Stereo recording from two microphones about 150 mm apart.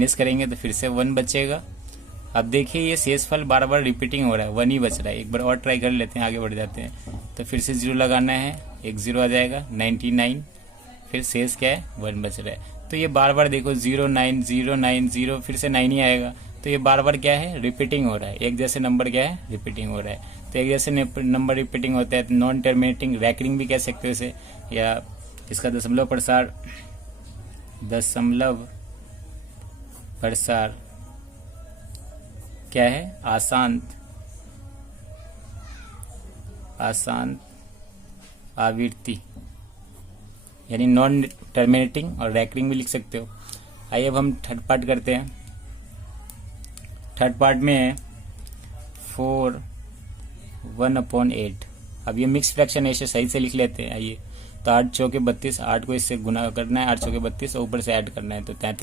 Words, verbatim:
Minus करेंगे तो फिर से वन बचेगा। अब देखिए ये शेषफल बार बार रिपीटिंग हो रहा है, वन ही बच रहा है। एक बार और ट्राई कर लेते हैं, आगे बढ़ जाते हैं। तो फिर से जीरो लगाना है, एक जीरो आ जाएगा, नाइन्टी नाइन, फिर शेष क्या है, वन बच रहा है। तो ये बार बार देखो zero nine zero nine zero, फिर से नाइन ही आएगा। तो ये बार बार क्या है, रिपीटिंग हो रहा है। एक जैसे नंबर क्या है, रिपीटिंग हो रहा है। तो एक जैसे नंबर रिपीटिंग होता है तो नॉन टर्मिनेटिंग रैकरिंग भी कह सकते हो इसे, या इसका दशमलव प्रसार दशमलव प्रसार क्या है, आशांत आशांत आवृत्ति, यानी नॉन टर्मिनेटिंग और रैकरिंग भी लिख सकते हो। आइए अब हम थर्ड पार्ट करते हैं। थर्ड पार्ट में है फोर वन अपॉन एट। अब ये मिक्स फ्रैक्शन ऐसे सही से लिख लेते हैं। आइए, तो आठ चौके बत्तीस, आठ को इससे गुना करना है, आठ चौके बत्तीस और ऊपर से ऐड करना है, तो तैंतीस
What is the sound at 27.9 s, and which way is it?
Speech, 60° right (ahead or behind).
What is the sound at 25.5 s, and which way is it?
Speech, 65° right (ahead or behind).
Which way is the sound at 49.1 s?
55° right (ahead or behind).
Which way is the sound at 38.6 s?
55° right (ahead or behind).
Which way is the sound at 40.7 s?
45° right (ahead or behind).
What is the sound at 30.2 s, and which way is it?
Speech, 55° right (ahead or behind).